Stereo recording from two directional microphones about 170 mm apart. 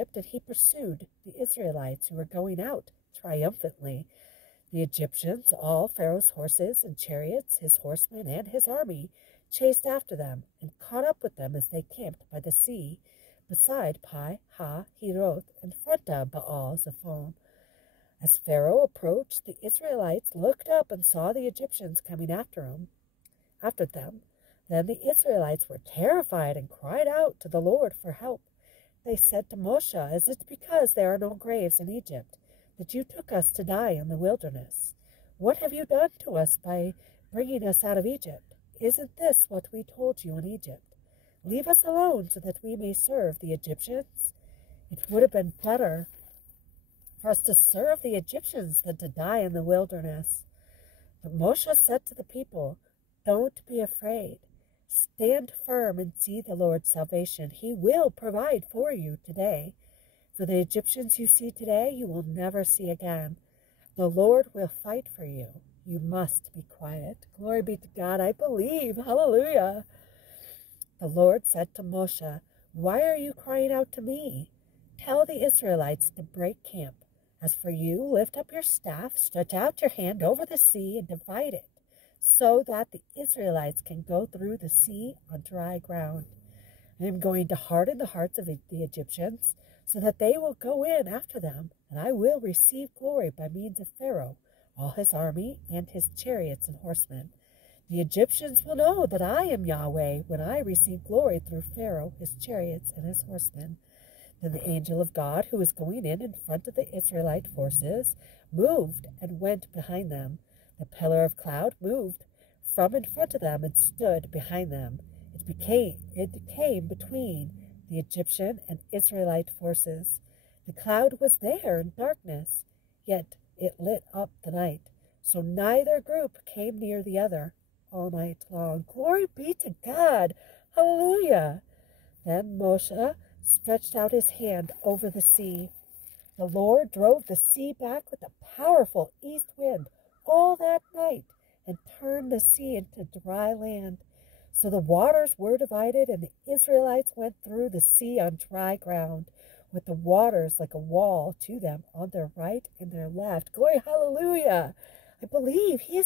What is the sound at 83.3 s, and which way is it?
A woman's voice, 15° left (ahead or behind).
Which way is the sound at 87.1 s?
20° left (ahead or behind).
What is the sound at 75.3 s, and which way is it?
A woman's voice, 15° left (ahead or behind).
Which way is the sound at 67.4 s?
15° left (ahead or behind).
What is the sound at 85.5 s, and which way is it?
Speech, 20° left (ahead or behind).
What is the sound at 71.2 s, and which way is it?
Speech, 20° left (ahead or behind).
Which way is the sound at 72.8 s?
20° left (ahead or behind).